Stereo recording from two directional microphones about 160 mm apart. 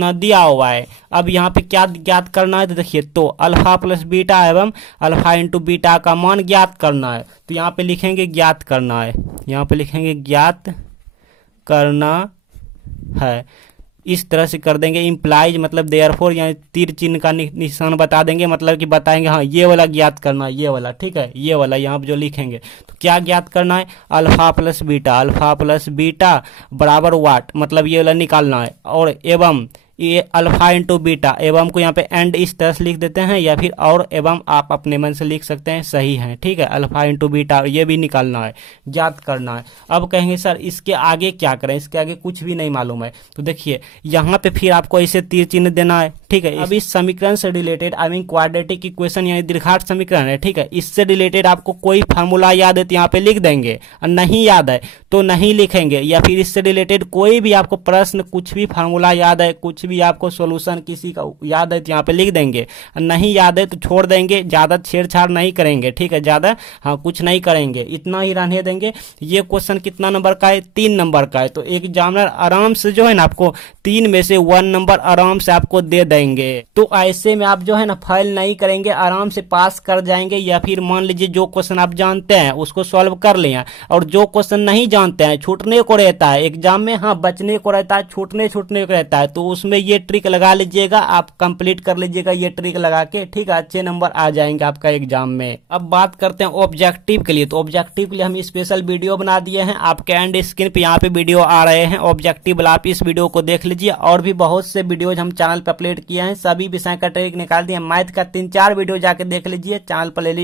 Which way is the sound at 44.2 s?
65° right (ahead or behind).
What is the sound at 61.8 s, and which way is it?
Speech, 45° right (ahead or behind).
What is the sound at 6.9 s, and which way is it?
Speech, 25° right (ahead or behind).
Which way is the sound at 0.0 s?
40° right (ahead or behind).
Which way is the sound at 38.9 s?
20° right (ahead or behind).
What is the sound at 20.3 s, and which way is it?
Speech, 30° right (ahead or behind).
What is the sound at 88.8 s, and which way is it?
Speech, 30° right (ahead or behind).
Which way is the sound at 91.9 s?
20° right (ahead or behind).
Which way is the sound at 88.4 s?
20° right (ahead or behind).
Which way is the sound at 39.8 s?
35° right (ahead or behind).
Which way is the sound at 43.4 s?
45° right (ahead or behind).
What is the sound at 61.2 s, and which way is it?
Speech, 25° right (ahead or behind).